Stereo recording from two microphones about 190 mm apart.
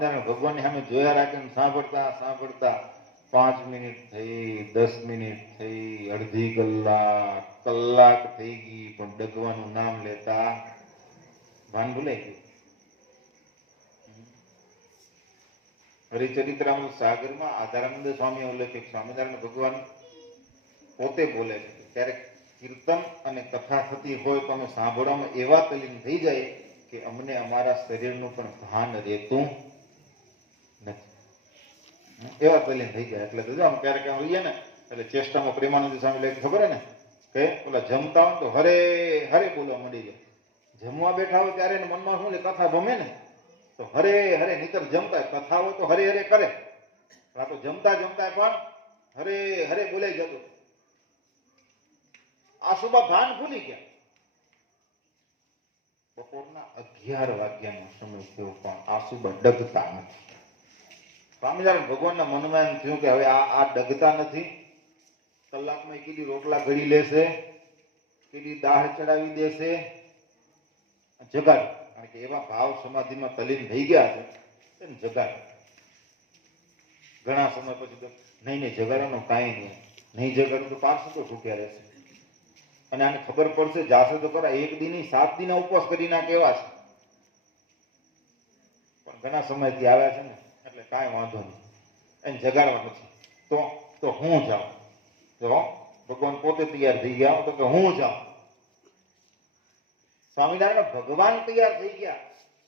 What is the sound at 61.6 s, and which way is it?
A man's voice, 50° right (ahead or behind).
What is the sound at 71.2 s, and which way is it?
A man's voice, 50° right (ahead or behind).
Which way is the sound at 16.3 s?
60° right (ahead or behind).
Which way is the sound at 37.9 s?
55° right (ahead or behind).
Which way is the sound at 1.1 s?
45° right (ahead or behind).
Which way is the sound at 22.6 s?
55° right (ahead or behind).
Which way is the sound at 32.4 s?
50° right (ahead or behind).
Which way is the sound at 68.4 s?
50° right (ahead or behind).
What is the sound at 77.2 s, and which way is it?
A man's voice, 50° right (ahead or behind).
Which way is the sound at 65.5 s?
45° right (ahead or behind).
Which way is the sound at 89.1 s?
45° right (ahead or behind).